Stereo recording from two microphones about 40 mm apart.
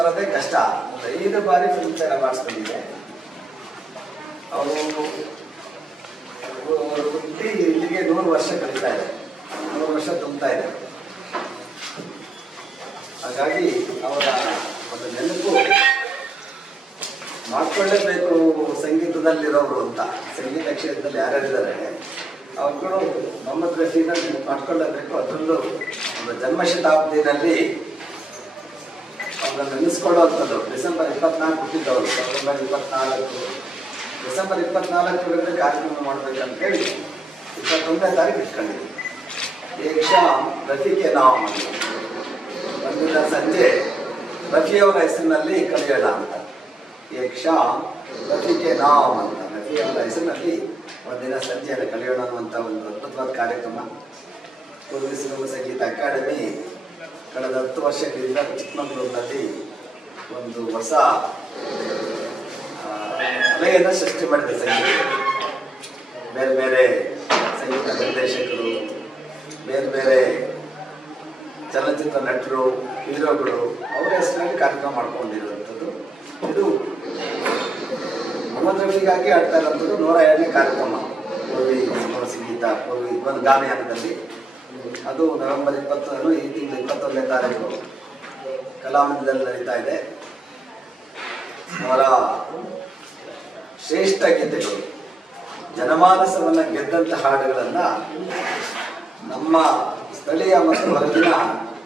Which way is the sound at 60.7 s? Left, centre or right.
Centre.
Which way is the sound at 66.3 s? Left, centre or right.
Centre.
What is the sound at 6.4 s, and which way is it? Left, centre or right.
A man's voice, centre.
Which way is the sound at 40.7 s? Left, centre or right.
Centre.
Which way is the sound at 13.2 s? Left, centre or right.
Centre.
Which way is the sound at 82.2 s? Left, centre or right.
Centre.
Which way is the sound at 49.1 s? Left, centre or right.
Centre.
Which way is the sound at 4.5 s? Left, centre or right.
Centre.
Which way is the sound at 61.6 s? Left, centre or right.
Centre.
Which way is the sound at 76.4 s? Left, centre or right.
Centre.